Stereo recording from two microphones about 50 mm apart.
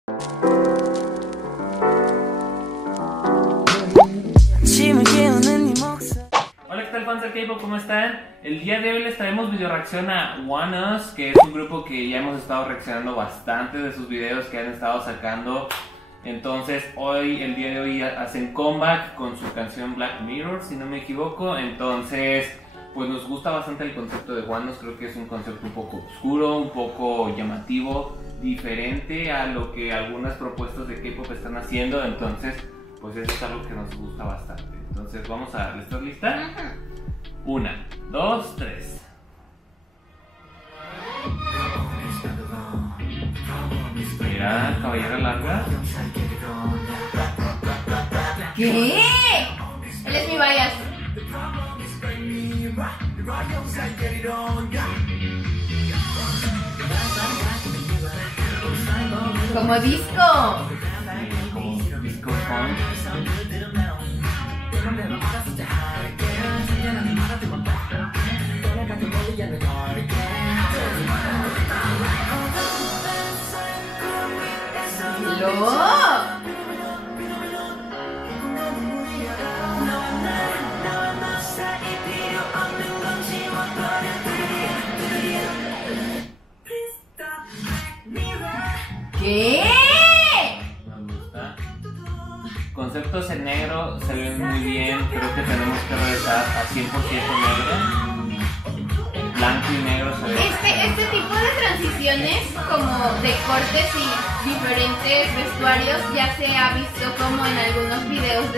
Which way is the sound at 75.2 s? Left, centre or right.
Centre.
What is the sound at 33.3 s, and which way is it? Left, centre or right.
Speech, centre.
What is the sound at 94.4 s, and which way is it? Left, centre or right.
Music, centre.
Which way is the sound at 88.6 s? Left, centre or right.
Centre.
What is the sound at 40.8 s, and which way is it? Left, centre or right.
Music, centre.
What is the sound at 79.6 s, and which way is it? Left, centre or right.
Music, centre.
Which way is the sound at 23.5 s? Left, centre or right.
Centre.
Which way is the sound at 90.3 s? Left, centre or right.
Centre.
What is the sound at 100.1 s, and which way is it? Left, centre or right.
Music, centre.